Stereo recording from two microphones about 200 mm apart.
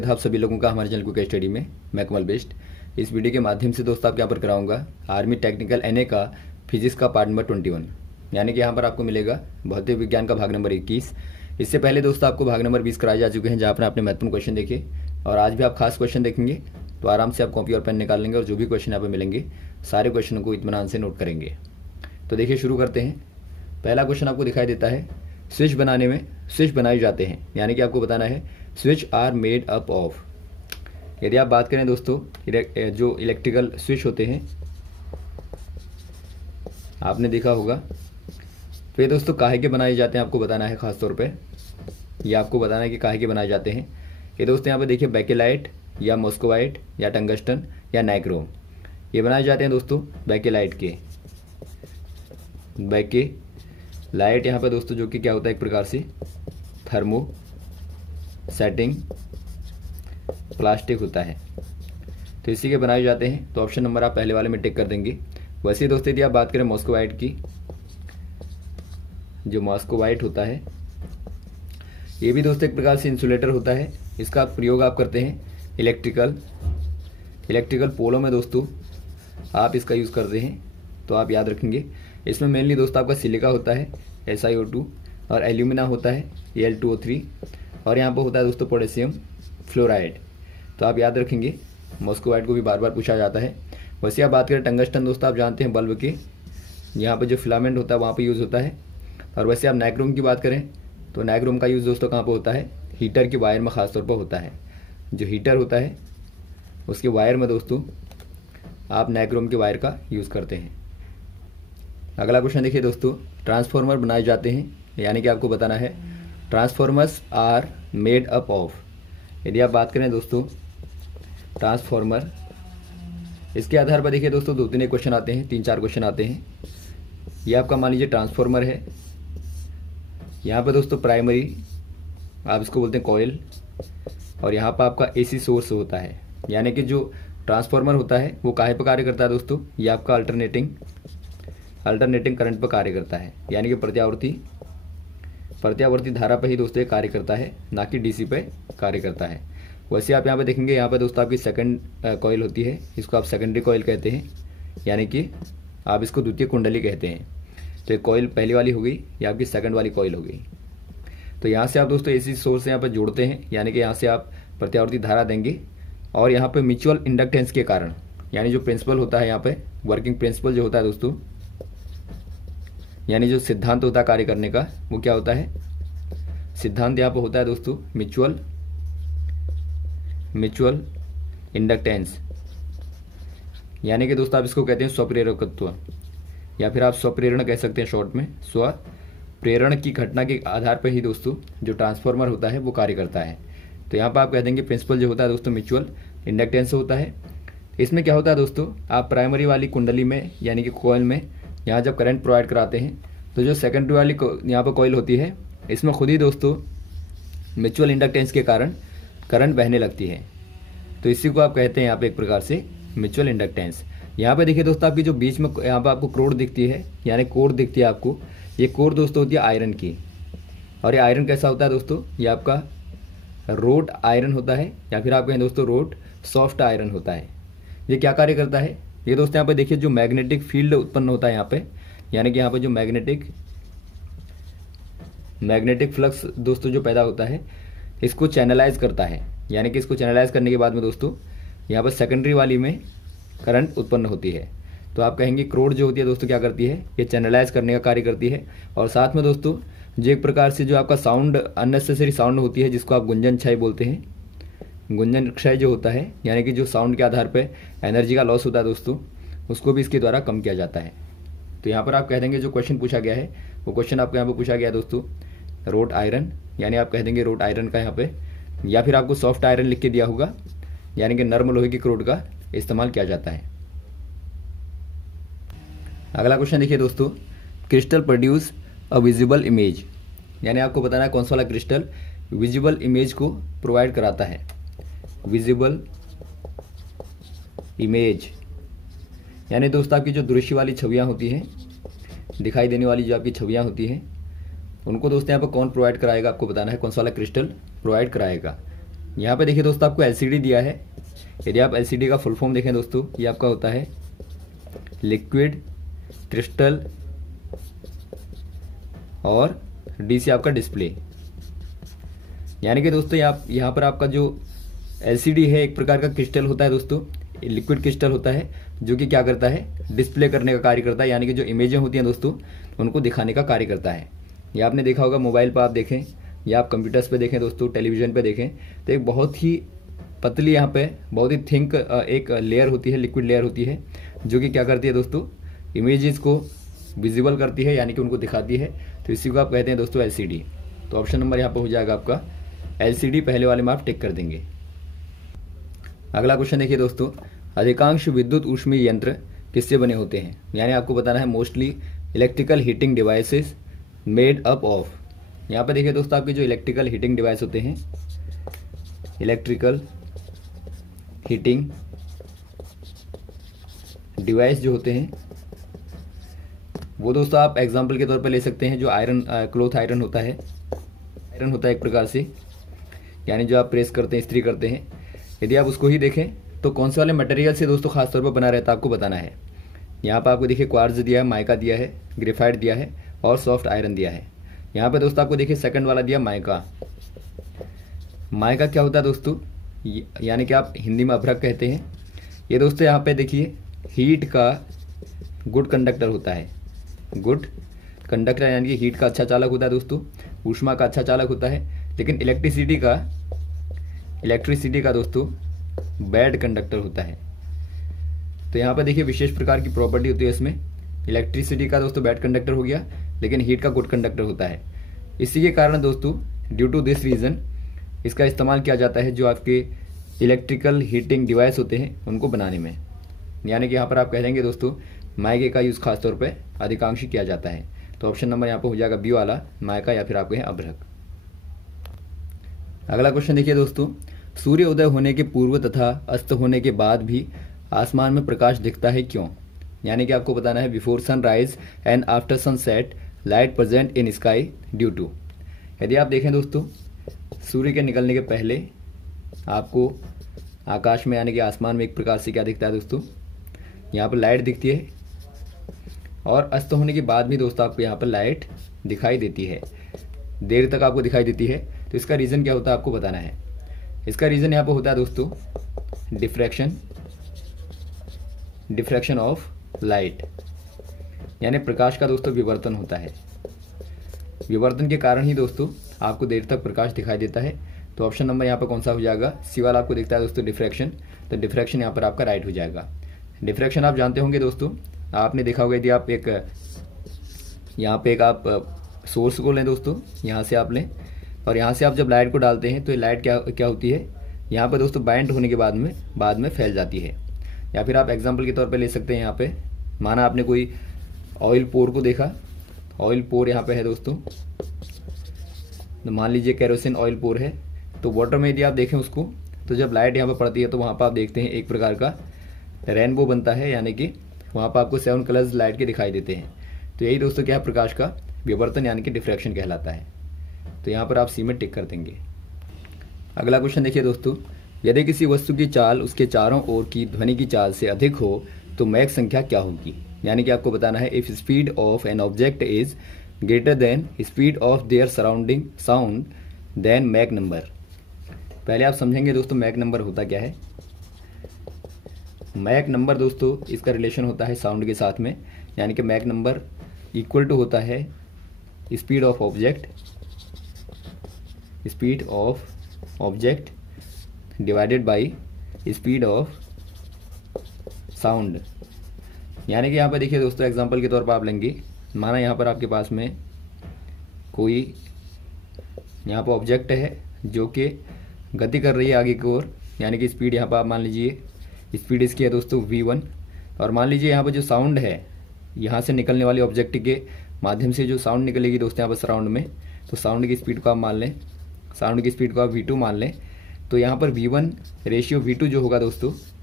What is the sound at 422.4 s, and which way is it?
A man's voice, 55° left (ahead or behind).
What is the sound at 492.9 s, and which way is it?
Speech, 50° left (ahead or behind).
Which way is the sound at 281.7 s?
50° left (ahead or behind).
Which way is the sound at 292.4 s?
50° left (ahead or behind).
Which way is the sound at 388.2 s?
50° left (ahead or behind).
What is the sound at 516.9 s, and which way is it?
Speech, 50° left (ahead or behind).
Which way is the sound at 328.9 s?
50° left (ahead or behind).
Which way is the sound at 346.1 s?
50° left (ahead or behind).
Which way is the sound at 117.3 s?
50° left (ahead or behind).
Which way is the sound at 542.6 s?
50° left (ahead or behind).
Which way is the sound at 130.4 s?
50° left (ahead or behind).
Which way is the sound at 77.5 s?
50° left (ahead or behind).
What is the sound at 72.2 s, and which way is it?
Speech, 50° left (ahead or behind).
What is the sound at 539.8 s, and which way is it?
Speech, 50° left (ahead or behind).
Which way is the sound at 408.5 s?
50° left (ahead or behind).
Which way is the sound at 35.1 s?
25° left (ahead or behind).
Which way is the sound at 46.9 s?
50° left (ahead or behind).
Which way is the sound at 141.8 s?
55° left (ahead or behind).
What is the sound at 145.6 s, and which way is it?
Speech, 55° left (ahead or behind).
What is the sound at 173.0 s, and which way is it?
Speech, 50° left (ahead or behind).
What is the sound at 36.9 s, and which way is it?
Speech, 50° left (ahead or behind).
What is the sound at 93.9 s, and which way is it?
Speech, 50° left (ahead or behind).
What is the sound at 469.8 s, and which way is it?
Speech, 50° left (ahead or behind).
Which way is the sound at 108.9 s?
50° left (ahead or behind).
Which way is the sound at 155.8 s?
50° left (ahead or behind).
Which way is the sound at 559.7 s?
50° left (ahead or behind).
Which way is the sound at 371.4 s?
50° left (ahead or behind).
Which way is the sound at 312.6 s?
55° left (ahead or behind).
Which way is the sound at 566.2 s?
55° left (ahead or behind).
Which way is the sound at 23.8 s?
45° left (ahead or behind).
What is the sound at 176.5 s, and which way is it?
Speech, 50° left (ahead or behind).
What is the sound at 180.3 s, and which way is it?
Speech, 55° left (ahead or behind).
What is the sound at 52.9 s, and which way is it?
Speech, 50° left (ahead or behind).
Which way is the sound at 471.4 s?
50° left (ahead or behind).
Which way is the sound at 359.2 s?
50° left (ahead or behind).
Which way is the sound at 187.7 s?
55° left (ahead or behind).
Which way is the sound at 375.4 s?
55° left (ahead or behind).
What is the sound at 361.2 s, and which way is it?
Speech, 50° left (ahead or behind).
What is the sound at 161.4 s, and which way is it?
Speech, 50° left (ahead or behind).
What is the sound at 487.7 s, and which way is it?
Speech, 50° left (ahead or behind).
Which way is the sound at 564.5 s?
55° left (ahead or behind).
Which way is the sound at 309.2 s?
55° left (ahead or behind).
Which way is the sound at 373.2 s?
50° left (ahead or behind).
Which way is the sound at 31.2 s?
50° left (ahead or behind).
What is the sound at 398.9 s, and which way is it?
Speech, 50° left (ahead or behind).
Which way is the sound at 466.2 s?
50° left (ahead or behind).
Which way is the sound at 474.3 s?
50° left (ahead or behind).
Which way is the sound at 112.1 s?
45° left (ahead or behind).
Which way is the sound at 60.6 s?
55° left (ahead or behind).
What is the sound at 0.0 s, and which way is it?
Speech, 50° left (ahead or behind).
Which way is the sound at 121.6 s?
50° left (ahead or behind).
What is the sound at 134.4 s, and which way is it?
Speech, 50° left (ahead or behind).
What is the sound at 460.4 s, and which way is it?
Speech, 50° left (ahead or behind).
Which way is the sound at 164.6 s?
50° left (ahead or behind).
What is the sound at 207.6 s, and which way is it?
Speech, 50° left (ahead or behind).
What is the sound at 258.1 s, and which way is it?
Speech, 50° left (ahead or behind).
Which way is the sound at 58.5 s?
50° left (ahead or behind).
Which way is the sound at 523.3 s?
50° left (ahead or behind).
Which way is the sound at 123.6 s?
50° left (ahead or behind).